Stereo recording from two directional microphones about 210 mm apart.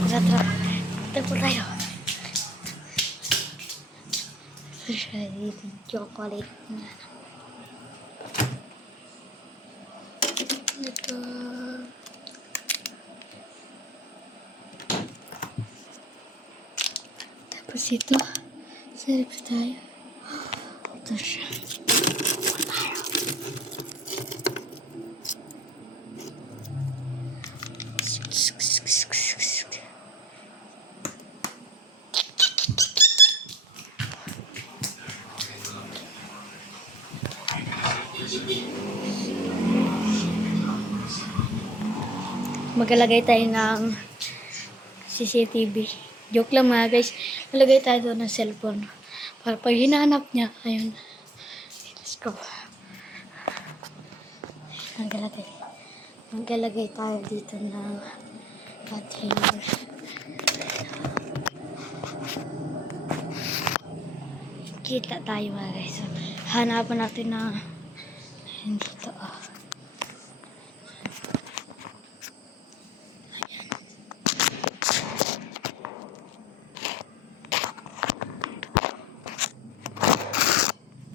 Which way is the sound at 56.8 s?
15° left (ahead or behind).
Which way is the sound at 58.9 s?
15° left (ahead or behind).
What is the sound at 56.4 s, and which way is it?
Speech, 5° left (ahead or behind).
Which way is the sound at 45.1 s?
10° left (ahead or behind).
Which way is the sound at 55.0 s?
10° left (ahead or behind).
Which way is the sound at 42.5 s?
Centre (ahead or behind).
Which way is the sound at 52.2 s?
Centre (ahead or behind).